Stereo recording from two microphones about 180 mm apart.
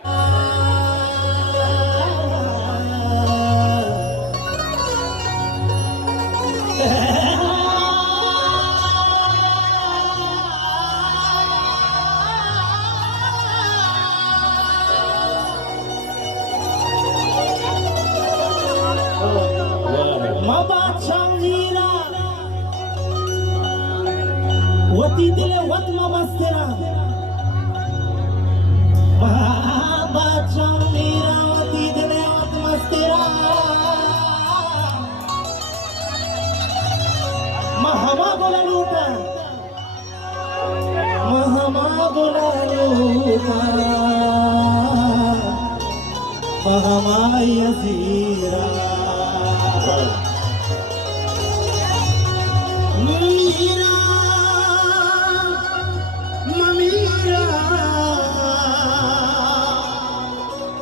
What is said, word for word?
वती दिले वत मस्तेरा बाबा मेरा वती दिले वत मस्तेरा महमा बोला लूटा महमा बोला लूटा महमा यसीरा मीरा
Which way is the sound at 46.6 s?
40° right (ahead or behind).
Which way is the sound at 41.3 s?
40° right (ahead or behind).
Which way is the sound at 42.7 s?
15° right (ahead or behind).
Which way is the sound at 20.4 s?
45° right (ahead or behind).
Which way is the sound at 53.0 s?
40° right (ahead or behind).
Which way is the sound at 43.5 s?
40° right (ahead or behind).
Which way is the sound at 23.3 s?
45° right (ahead or behind).